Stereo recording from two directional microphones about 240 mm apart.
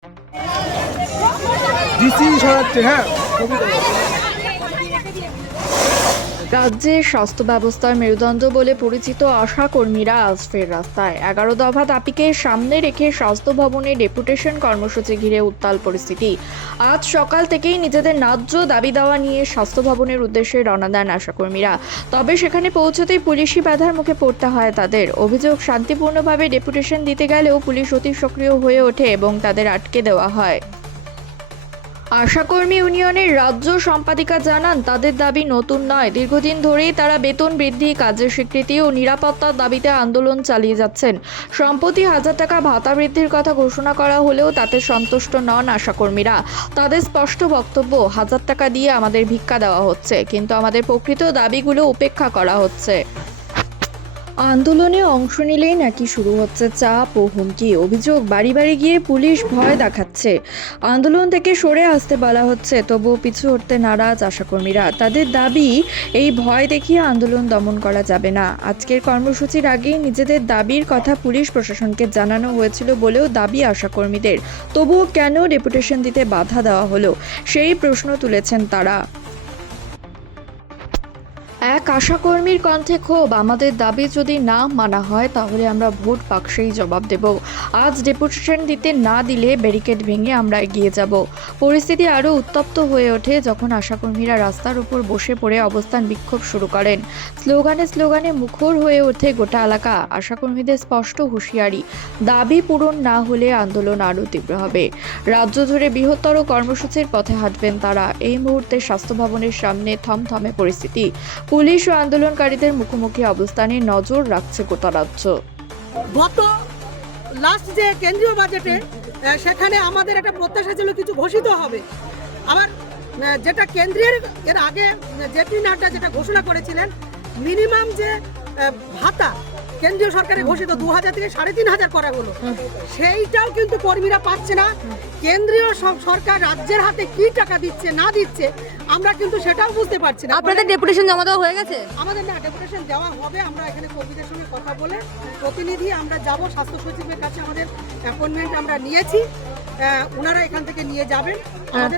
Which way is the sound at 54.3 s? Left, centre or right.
Right.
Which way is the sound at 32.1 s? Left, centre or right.
Right.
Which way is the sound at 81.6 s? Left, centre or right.
Right.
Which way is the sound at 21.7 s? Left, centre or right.
Right.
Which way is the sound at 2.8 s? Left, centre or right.
Centre.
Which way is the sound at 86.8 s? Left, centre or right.
Right.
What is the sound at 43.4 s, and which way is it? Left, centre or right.
Speech, right.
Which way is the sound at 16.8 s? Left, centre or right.
Right.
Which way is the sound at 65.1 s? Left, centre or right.
Right.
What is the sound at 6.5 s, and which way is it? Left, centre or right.
A woman's voice, right.